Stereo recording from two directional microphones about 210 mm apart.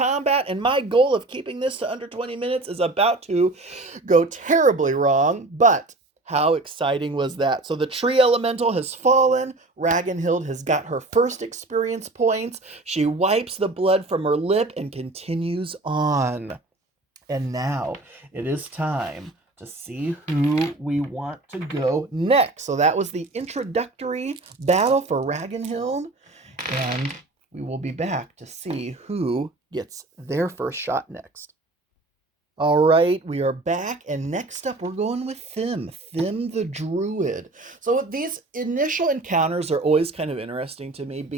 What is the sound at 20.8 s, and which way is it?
Speech, 5° right (ahead or behind).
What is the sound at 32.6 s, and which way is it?
Speech, 25° right (ahead or behind).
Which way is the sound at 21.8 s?
15° right (ahead or behind).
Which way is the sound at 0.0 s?
30° right (ahead or behind).